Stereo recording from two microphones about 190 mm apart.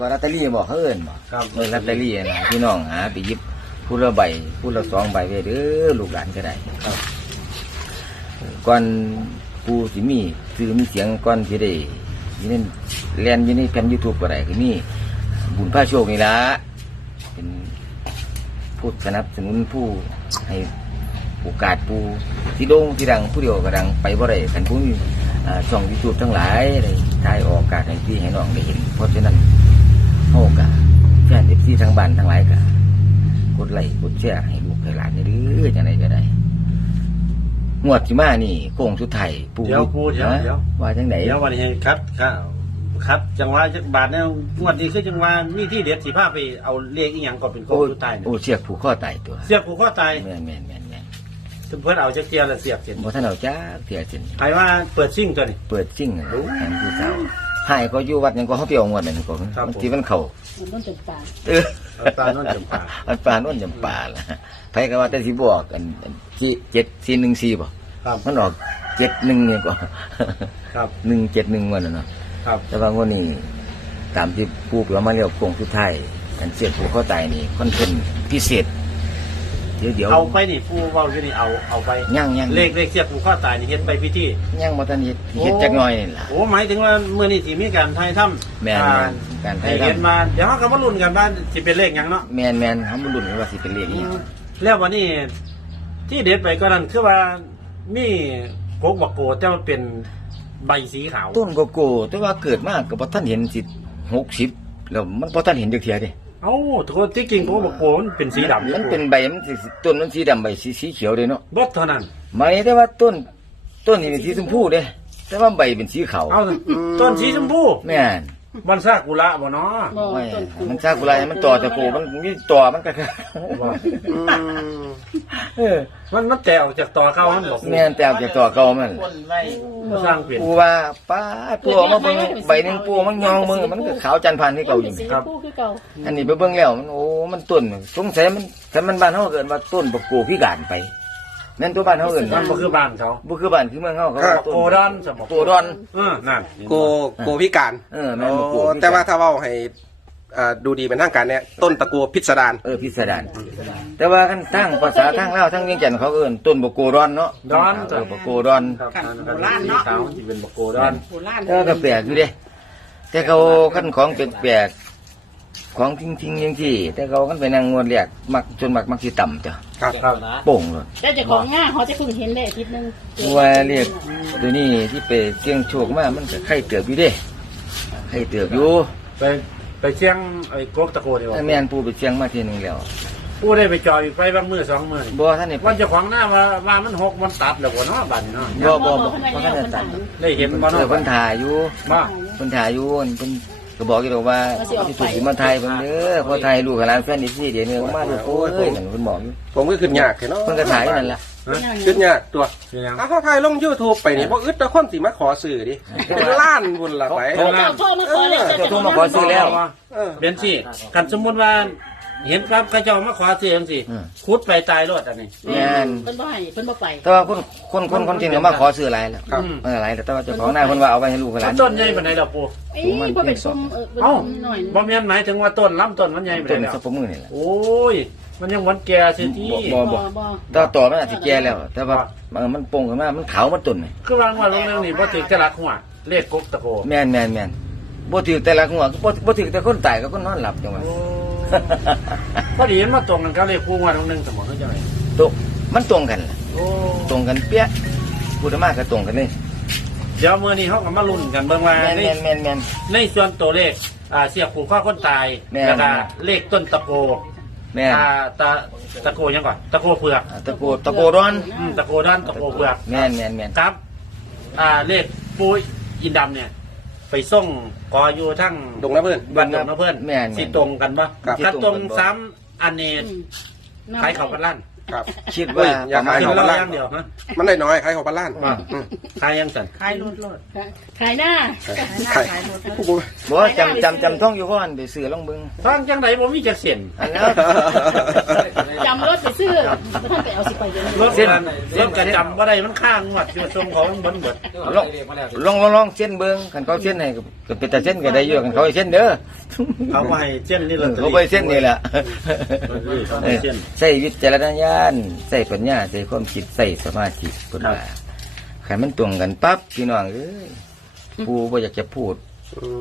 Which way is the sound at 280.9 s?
40° left (ahead or behind).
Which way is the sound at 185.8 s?
65° right (ahead or behind).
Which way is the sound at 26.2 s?
5° right (ahead or behind).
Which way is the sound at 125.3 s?
10° right (ahead or behind).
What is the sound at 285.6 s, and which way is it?
Speech, 70° right (ahead or behind).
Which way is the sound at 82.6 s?
65° right (ahead or behind).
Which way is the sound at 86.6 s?
65° right (ahead or behind).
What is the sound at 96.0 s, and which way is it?
A man's voice, 65° right (ahead or behind).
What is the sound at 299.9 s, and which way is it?
A man's voice, 70° right (ahead or behind).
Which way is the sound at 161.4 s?
10° right (ahead or behind).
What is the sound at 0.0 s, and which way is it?
A man's voice, 15° right (ahead or behind).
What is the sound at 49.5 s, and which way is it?
Speech, 65° right (ahead or behind).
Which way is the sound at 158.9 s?
50° right (ahead or behind).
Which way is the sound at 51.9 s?
70° right (ahead or behind).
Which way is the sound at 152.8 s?
10° right (ahead or behind).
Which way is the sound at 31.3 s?
10° right (ahead or behind).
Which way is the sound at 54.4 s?
65° right (ahead or behind).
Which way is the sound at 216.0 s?
40° left (ahead or behind).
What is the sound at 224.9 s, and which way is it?
A man's voice, 65° right (ahead or behind).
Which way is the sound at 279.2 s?
70° right (ahead or behind).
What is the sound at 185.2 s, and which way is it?
Speech, 5° right (ahead or behind).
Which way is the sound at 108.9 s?
Centre (ahead or behind).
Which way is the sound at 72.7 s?
15° right (ahead or behind).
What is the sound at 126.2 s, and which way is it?
Speech, 70° right (ahead or behind).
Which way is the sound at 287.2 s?
5° right (ahead or behind).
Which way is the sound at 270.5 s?
65° right (ahead or behind).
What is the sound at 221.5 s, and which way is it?
Speech, 65° right (ahead or behind).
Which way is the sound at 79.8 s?
10° right (ahead or behind).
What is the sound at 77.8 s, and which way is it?
A man's voice, centre (ahead or behind).